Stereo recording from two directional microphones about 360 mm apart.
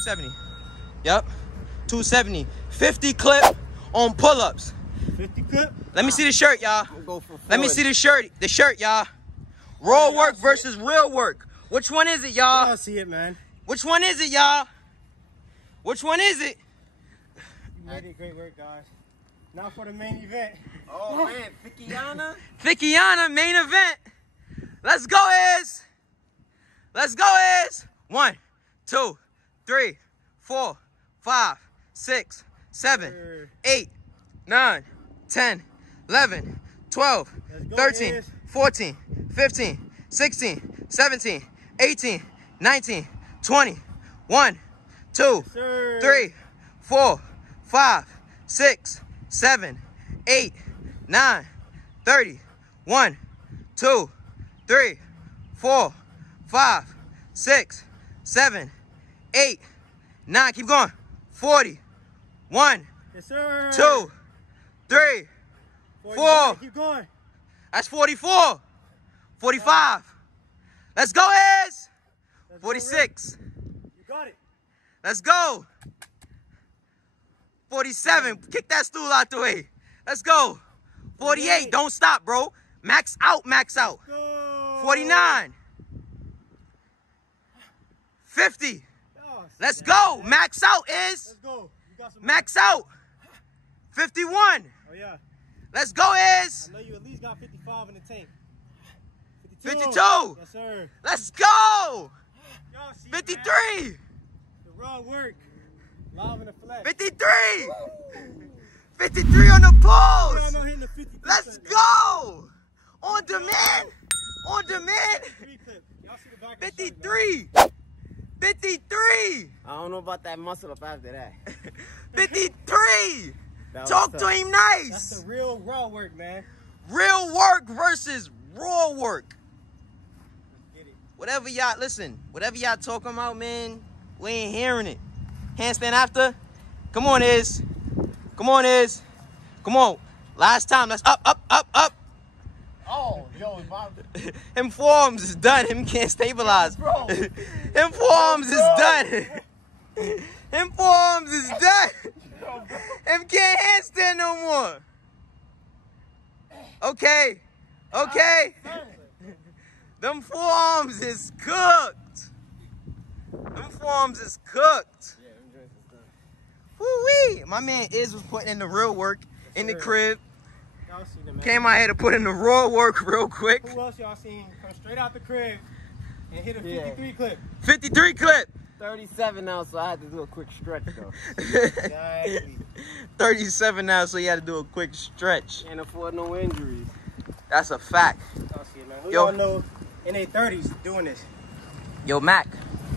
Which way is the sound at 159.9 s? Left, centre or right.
Centre.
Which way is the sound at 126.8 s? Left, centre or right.
Centre.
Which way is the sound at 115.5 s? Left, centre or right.
Right.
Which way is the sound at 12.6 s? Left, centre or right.
Right.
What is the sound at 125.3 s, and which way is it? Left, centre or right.
Speech, centre.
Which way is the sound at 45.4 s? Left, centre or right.
Right.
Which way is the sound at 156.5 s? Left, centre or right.
Centre.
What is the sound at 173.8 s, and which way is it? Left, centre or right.
Speech, left.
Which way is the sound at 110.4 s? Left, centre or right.
Right.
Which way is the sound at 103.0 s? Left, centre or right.
Centre.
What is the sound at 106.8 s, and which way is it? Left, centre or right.
Speech, centre.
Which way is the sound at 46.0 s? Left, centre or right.
Centre.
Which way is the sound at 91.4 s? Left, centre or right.
Right.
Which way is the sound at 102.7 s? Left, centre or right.
Centre.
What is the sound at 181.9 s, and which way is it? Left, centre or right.
Speech, left.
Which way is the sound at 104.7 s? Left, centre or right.
Right.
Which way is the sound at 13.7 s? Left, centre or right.
Centre.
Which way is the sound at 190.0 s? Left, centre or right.
Right.